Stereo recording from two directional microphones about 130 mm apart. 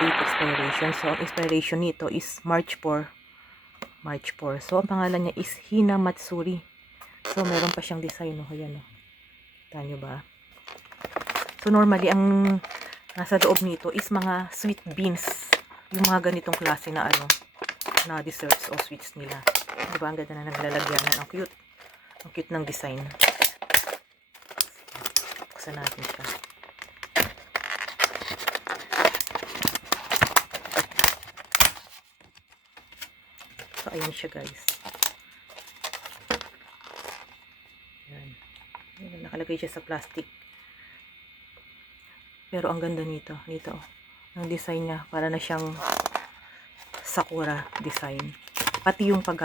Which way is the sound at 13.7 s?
Centre (ahead or behind).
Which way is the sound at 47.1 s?
5° left (ahead or behind).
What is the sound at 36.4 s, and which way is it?
Tearing, centre (ahead or behind).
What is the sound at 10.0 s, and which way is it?
Speech, 20° left (ahead or behind).